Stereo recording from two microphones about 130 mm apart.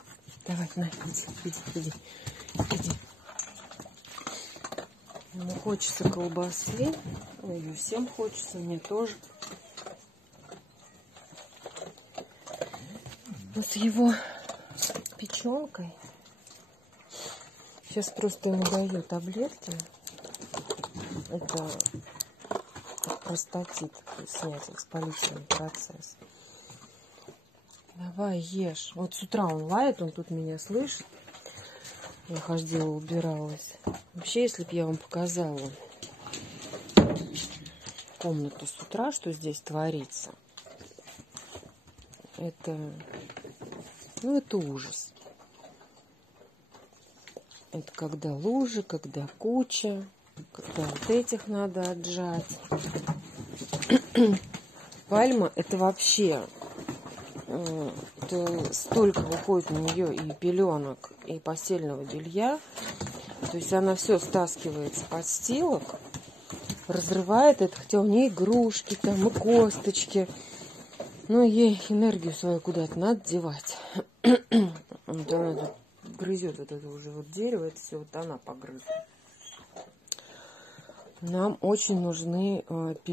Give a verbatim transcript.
Давай, на, иди, иди, иди, иди. Ему хочется колбасы. Ой, всем хочется, мне тоже. Вот с его печенкой. Сейчас просто ему даю таблетки. Это простатит, снять воспалительный процесс. Давай, ешь. Вот с утра он лает, он тут меня слышит. Я ходила, убиралась. Вообще, если бы я вам показала комнату с утра, что здесь творится, это, ну, это ужас. Это когда лужи, когда куча, когда вот этих надо отжать. Пальма — это вообще... Это столько выходит на нее и пеленок, и постельного белья. То есть она все стаскивает с подстилок, разрывает это, хотя у нее игрушки там, и косточки. Но ей энергию свою куда-то надо девать. Вот она тут грызет вот это уже вот дерево, это все вот она погрызла. Нам очень нужны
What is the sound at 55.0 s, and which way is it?
Speech, centre (ahead or behind).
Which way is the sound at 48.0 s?
Centre (ahead or behind).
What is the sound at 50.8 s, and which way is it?
Speech, centre (ahead or behind).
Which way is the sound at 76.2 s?
15° right (ahead or behind).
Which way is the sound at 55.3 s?
15° left (ahead or behind).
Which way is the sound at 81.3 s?
20° left (ahead or behind).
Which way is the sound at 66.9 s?
10° right (ahead or behind).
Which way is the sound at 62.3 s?
Centre (ahead or behind).